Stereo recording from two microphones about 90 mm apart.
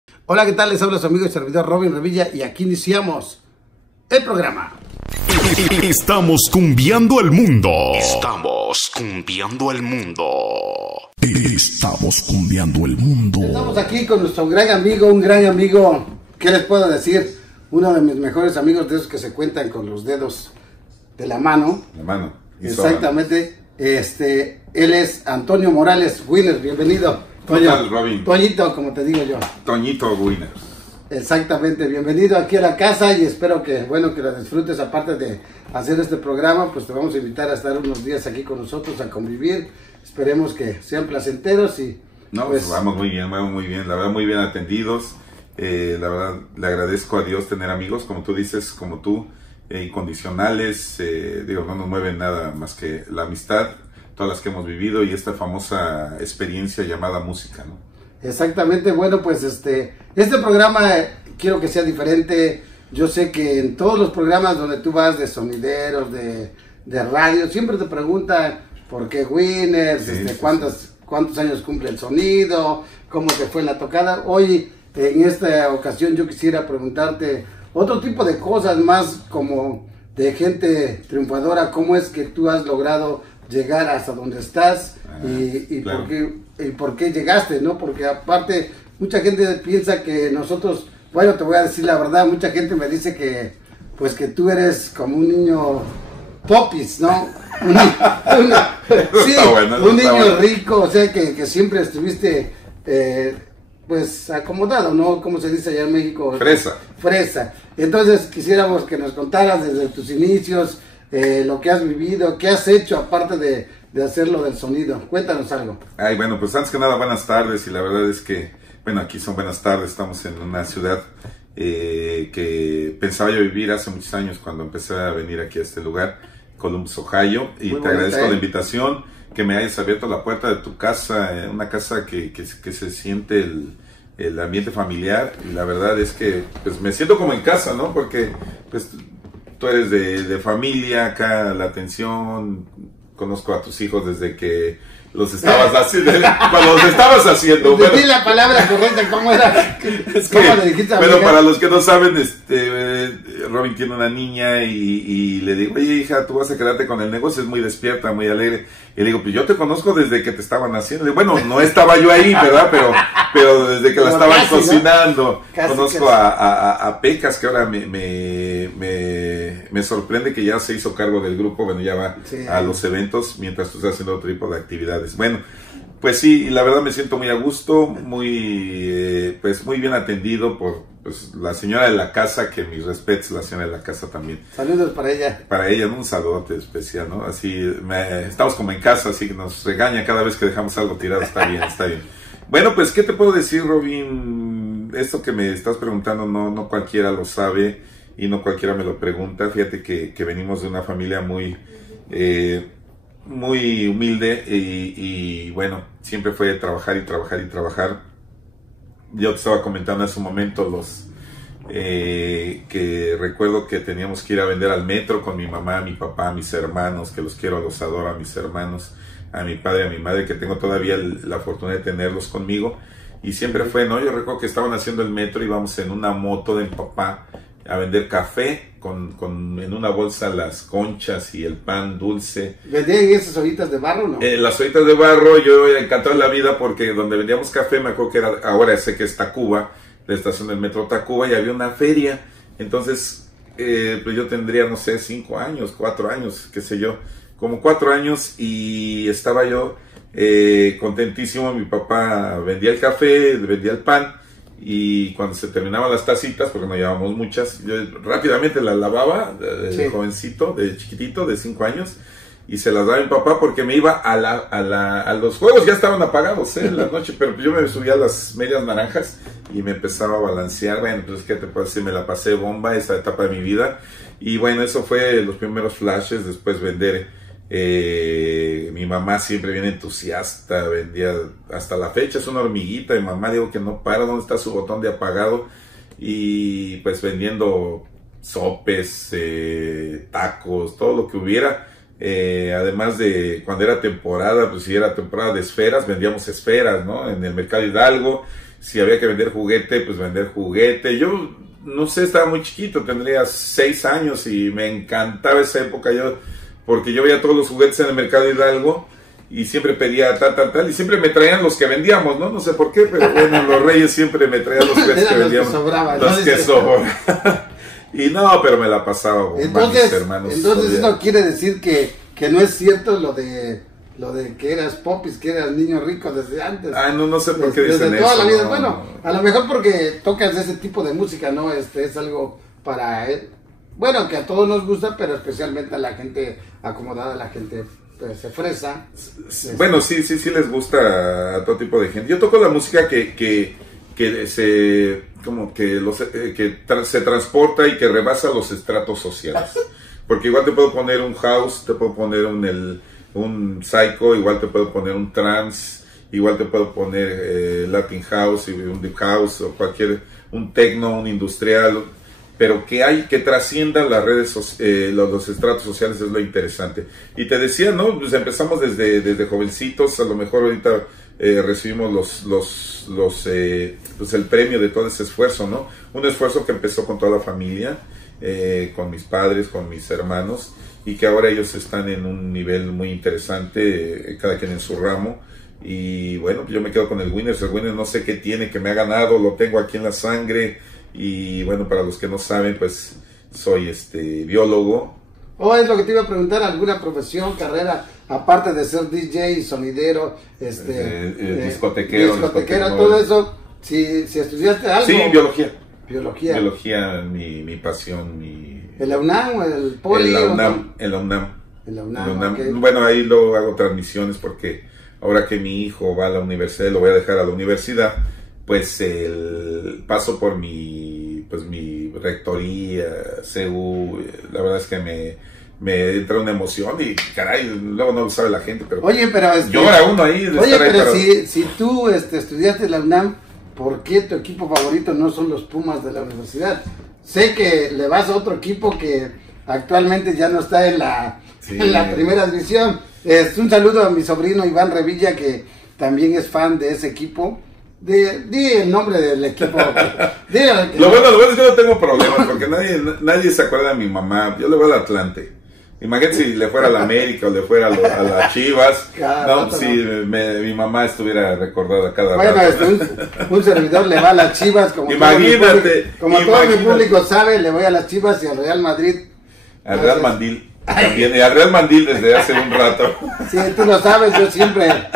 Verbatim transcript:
Hola, ¿qué tal? Les habla su amigo y servidor Robin Revilla y aquí iniciamos el programa. Estamos cumbiando el mundo. Estamos cumbiando el mundo. Estamos cumbiando el mundo. Estamos aquí con nuestro gran amigo, un gran amigo, ¿qué les puedo decir? Uno de mis mejores amigos, de esos que se cuentan con los dedos de la mano. La mano. Exactamente. Este, él es Antonio Morales Winners, bienvenido. ¿Cómo estás, Robin? Toñito, como te digo yo. Toñito Winners. Exactamente, bienvenido aquí a la casa y espero que, bueno, que lo disfrutes. Aparte de hacer este programa, pues te vamos a invitar a estar unos días aquí con nosotros, a convivir. Esperemos que sean placenteros y... No, pues, pues vamos muy bien, vamos muy bien, la verdad muy bien atendidos. Eh, la verdad le agradezco a Dios tener amigos, como tú dices, como tú, eh, incondicionales, eh, digo, no nos mueve nada más que la amistad, todas las que hemos vivido y esta famosa experiencia llamada música, ¿no? Exactamente, bueno, pues este, este programa eh, quiero que sea diferente. Yo sé que en todos los programas donde tú vas de sonideros, de, de radio, siempre te preguntan por qué Winners, sí, este, sí, cuántos, sí. cuántos años cumple el sonido, cómo te fue en la tocada. Hoy, en esta ocasión, yo quisiera preguntarte otro tipo de cosas más como de gente triunfadora. ¿Cómo es que tú has logrado llegar hasta donde estás? Ah, y, y, claro. por qué, y por qué llegaste, ¿no? Porque aparte, mucha gente piensa que nosotros, bueno, te voy a decir la verdad, mucha gente me dice que, pues que tú eres como un niño popis, ¿no? Un, un, sí, bueno, un niño bueno. rico, o sea, que, que siempre estuviste, eh, pues, acomodado, ¿no? Como se dice allá en México. Fresa. Fresa. Entonces, quisiéramos que nos contaras desde tus inicios, eh, lo que has vivido, qué has hecho aparte de, de hacerlo del sonido. Cuéntanos algo. Ay, bueno, pues antes que nada, buenas tardes, y la verdad es que, bueno, aquí son buenas tardes, estamos en una ciudad eh, que pensaba yo vivir hace muchos años cuando empecé a venir aquí a este lugar, Columbus, Ohio, y Muy te agradezco eh. la invitación, que me hayas abierto la puerta de tu casa, eh, una casa que, que, que se siente el, el ambiente familiar, y la verdad es que pues me siento como en casa, ¿no? Porque pues tú eres de, de familia, acá la atención, conozco a tus hijos desde que los estabas haciendo, cuando los estabas haciendo. Bueno, la palabra correcta, ¿cómo era? Es que, ¿Cómo le dijiste a bueno, amiga? Para los que no saben, este, Robin tiene una niña y, y le digo, oye hija, tú vas a quedarte con el negocio, es muy despierta, muy alegre. Y le digo, pues yo te conozco desde que te estaban haciendo. Bueno, no estaba yo ahí, ¿verdad? Pero, pero desde que pero la estaban casi, cocinando. ¿No? Casi, conozco casi. A, a, a Pecas, que ahora me, me, me, me sorprende que ya se hizo cargo del grupo, bueno, ya va sí. a los eventos mientras tú estás haciendo otro tipo de actividades. Bueno, pues sí, la verdad me siento muy a gusto, muy, eh, pues muy bien atendido por pues, la señora de la casa, que mis respetos, la señora de la casa también. Saludos para ella. Para ella, ¿no? Un saludote especial, ¿no? Así, me, estamos como en casa, así que nos regaña cada vez que dejamos algo tirado, está bien, está bien. Bueno, pues, ¿qué te puedo decir, Robin? Esto que me estás preguntando no, no cualquiera lo sabe y no cualquiera me lo pregunta. Fíjate que, que venimos de una familia muy... Eh, muy humilde y, y bueno, siempre fue trabajar y trabajar y trabajar. Yo te estaba comentando hace un momento los eh, que recuerdo que teníamos que ir a vender al metro con mi mamá, mi papá, mis hermanos, que los quiero, los adoro, a mis hermanos, a mi padre, a mi madre, que tengo todavía la fortuna de tenerlos conmigo, y siempre fue, ¿no? Yo recuerdo que estaban haciendo el metro, íbamos en una moto de mi papá a vender café, con, con en una bolsa las conchas y el pan dulce. ¿Vendían esas ollitas de barro, no? Eh, las ollitas de barro, yo encantado de la vida porque donde vendíamos café, me acuerdo que era, ahora sé que es Tacuba, la estación del metro Tacuba, y había una feria. Entonces Eh, pues yo tendría, no sé, cinco años, cuatro años, qué sé yo, como cuatro años, y estaba yo eh, contentísimo. Mi papá vendía el café, vendía el pan, y cuando se terminaban las tacitas, porque no llevábamos muchas, yo rápidamente las lavaba, de, sí. de jovencito, de chiquitito, de cinco años, y se las daba a mi papá porque me iba a la, a la, a los juegos, ya estaban apagados, ¿eh? En la noche, pero yo me subía a las medias naranjas y me empezaba a balancear. Bueno, pues qué te puedo decir, me la pasé bomba esa etapa de mi vida, y bueno, eso fue los primeros flashes. Después vender, eh, mi mamá siempre bien entusiasta, vendía, hasta la fecha es una hormiguita de mamá, digo que no para, ¿dónde está su botón de apagado? Y pues vendiendo sopes, eh, tacos, todo lo que hubiera. Eh, además de cuando era temporada, pues si era temporada de esferas, vendíamos esferas, ¿no? En el mercado Hidalgo. Si había que vender juguete, pues vender juguete. Yo, no sé, estaba muy chiquito, tendría seis años y me encantaba esa época, yo, porque yo veía todos los juguetes en el mercado Hidalgo y siempre pedía tal, tal, tal, y siempre me traían los que vendíamos, ¿no? No sé por qué, pero bueno, los Reyes siempre me traían los juguetes que vendíamos. Los que sobraban. Los que sobraban. Y no, pero me la pasaba con entonces, mis hermanos. Entonces eso no quiere decir que, que no es cierto lo de lo de que eras popis, que eras niño rico desde antes. Ah, no, no sé por qué desde, dicen desde toda eso. La vida. No, bueno, no. A lo mejor porque tocas ese tipo de música, ¿no? Este es algo para él. Bueno, que a todos nos gusta, pero especialmente a la gente acomodada, a la gente pues, se fresa. Bueno, sí, sí, sí les gusta a todo tipo de gente. Yo toco la música que, que, que se... como que, los, eh, que tra se transporta y que rebasa los estratos sociales, porque igual te puedo poner un house, te puedo poner un, el, un psycho, igual te puedo poner un trance, igual te puedo poner eh, Latin house, un deep house, o cualquier, un techno, un industrial, pero que hay, que trasciendan las redes, eh, los, los estratos sociales es lo interesante. Y te decía, ¿no? Pues empezamos desde, desde jovencitos, a lo mejor ahorita Eh, recibimos los, los, los, eh, pues el premio de todo ese esfuerzo, ¿no? Un esfuerzo que empezó con toda la familia, eh, con mis padres, con mis hermanos, y que ahora ellos están en un nivel muy interesante, eh, cada quien en su ramo. Y bueno, yo me quedo con el Winners. El Winners no sé qué tiene, que me ha ganado, lo tengo aquí en la sangre. Y bueno, para los que no saben, pues soy este biólogo. Oh, es lo que te iba a preguntar, ¿alguna profesión, carrera, aparte de ser D J, sonidero, este, eh, eh, discotequero, discotequero, todo eso, si, si estudiaste algo? Sí, biología. Biología. Biología, mi, mi pasión, mi... ¿En la UNAM o el Poli? En la UNAM, en la UNAM. En la UNAM, en la UNAM. Okay. Bueno, ahí luego hago transmisiones porque ahora que mi hijo va a la universidad, lo voy a dejar a la universidad, pues el paso por mi, pues mi rectoría, C U, la verdad es que me, me entra una emoción y caray, luego no lo sabe la gente, pero, oye, pero este, llora uno ahí. De oye, estar pero ahí si, si tú este, estudiaste en la UNAM, ¿por qué tu equipo favorito no son los Pumas de la universidad? Sé que le vas a otro equipo que actualmente ya no está en la, sí. en la primera división. Es un saludo a mi sobrino Iván Revilla, que también es fan de ese equipo. De, di el nombre del equipo. Di el, lo bueno, lo bueno es que no tengo problemas, porque nadie, nadie se acuerda de mi mamá. Yo le voy al Atlante. Imagínate si le fuera a la América o le fuera a, lo, a las Chivas. No, si me, mi mamá estuviera recordada cada bueno, rato. Bueno, un, un servidor le va a las Chivas. Como imagínate. Todo público, como imagínate. Todo mi público sabe, le voy a las Chivas y al Real Madrid. Al Real Mandil. También, y al Real Mandil desde hace un rato. Sí, tú lo sabes, yo siempre...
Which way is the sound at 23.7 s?
15° right (ahead or behind).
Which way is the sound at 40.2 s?
15° right (ahead or behind).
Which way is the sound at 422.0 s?
25° left (ahead or behind).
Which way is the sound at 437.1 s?
15° right (ahead or behind).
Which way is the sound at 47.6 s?
20° left (ahead or behind).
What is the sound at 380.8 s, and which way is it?
Speech, 25° left (ahead or behind).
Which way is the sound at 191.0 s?
Centre (ahead or behind).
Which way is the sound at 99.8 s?
10° right (ahead or behind).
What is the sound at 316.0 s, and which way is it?
A man's voice, 25° left (ahead or behind).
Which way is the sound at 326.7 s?
25° left (ahead or behind).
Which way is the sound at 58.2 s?
15° right (ahead or behind).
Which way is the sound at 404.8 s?
20° left (ahead or behind).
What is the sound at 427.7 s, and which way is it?
Speech, 25° left (ahead or behind).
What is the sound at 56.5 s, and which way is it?
Speech, 30° left (ahead or behind).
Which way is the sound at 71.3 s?
15° right (ahead or behind).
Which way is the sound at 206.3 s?
25° left (ahead or behind).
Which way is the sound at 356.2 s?
25° left (ahead or behind).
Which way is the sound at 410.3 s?
25° left (ahead or behind).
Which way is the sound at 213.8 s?
20° left (ahead or behind).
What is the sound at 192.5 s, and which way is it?
Speech, 20° left (ahead or behind).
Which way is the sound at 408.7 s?
10° right (ahead or behind).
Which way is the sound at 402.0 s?
10° right (ahead or behind).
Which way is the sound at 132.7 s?
20° left (ahead or behind).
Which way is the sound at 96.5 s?
10° right (ahead or behind).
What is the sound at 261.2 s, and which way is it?
Speech, 25° left (ahead or behind).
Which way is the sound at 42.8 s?
10° left (ahead or behind).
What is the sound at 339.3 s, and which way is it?
Speech, 25° left (ahead or behind).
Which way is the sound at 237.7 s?
25° left (ahead or behind).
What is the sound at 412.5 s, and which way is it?
Speech, 25° left (ahead or behind).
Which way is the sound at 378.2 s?
25° left (ahead or behind).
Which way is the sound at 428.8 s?
15° right (ahead or behind).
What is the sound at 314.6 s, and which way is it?
A man's voice, 10° right (ahead or behind).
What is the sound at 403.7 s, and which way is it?
Speech, 10° right (ahead or behind).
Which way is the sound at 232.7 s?
10° right (ahead or behind).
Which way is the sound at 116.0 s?
20° left (ahead or behind).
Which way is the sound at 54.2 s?
20° left (ahead or behind).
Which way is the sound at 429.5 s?
20° left (ahead or behind).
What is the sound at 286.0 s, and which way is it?
Speech, 25° left (ahead or behind).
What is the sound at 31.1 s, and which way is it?
Speech, 15° right (ahead or behind).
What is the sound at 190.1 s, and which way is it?
Speech, 20° left (ahead or behind).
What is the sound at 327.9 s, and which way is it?
A man's voice, 10° right (ahead or behind).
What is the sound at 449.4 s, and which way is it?
Speech, 25° left (ahead or behind).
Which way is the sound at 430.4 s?
10° right (ahead or behind).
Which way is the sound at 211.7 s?
20° left (ahead or behind).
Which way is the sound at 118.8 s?
20° left (ahead or behind).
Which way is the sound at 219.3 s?
25° left (ahead or behind).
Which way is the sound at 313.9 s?
20° left (ahead or behind).